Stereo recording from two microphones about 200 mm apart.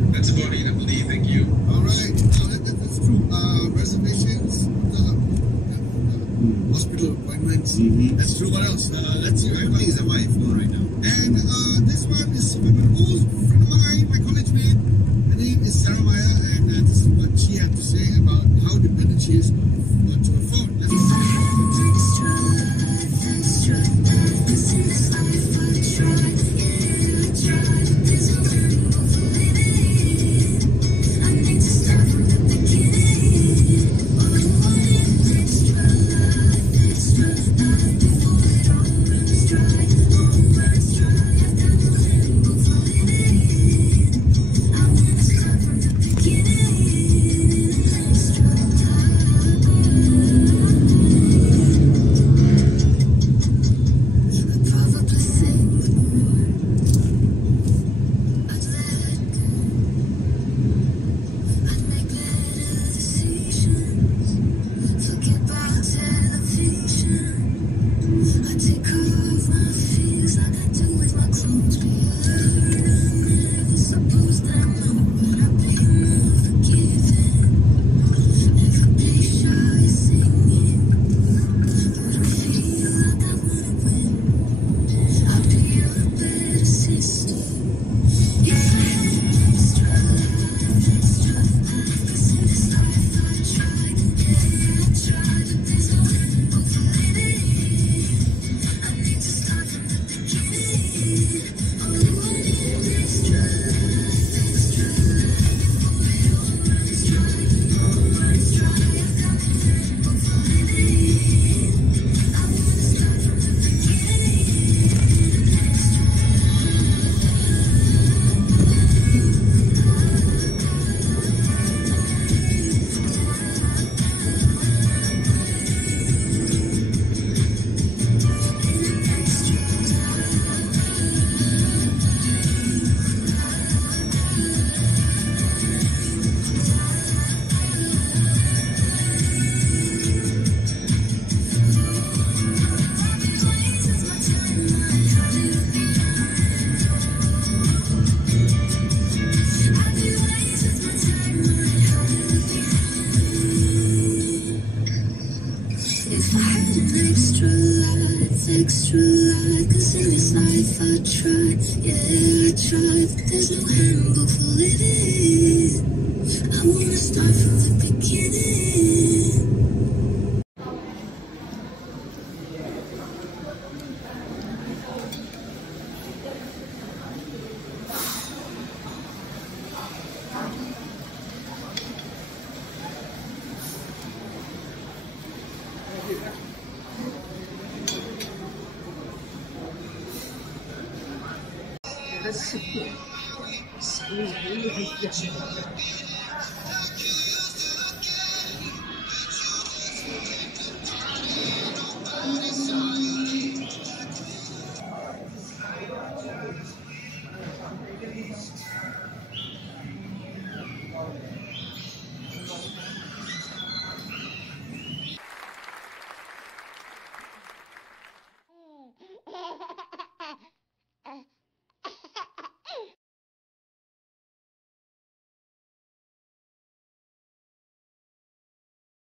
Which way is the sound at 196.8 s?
15° right (ahead or behind).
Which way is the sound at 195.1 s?
15° right (ahead or behind).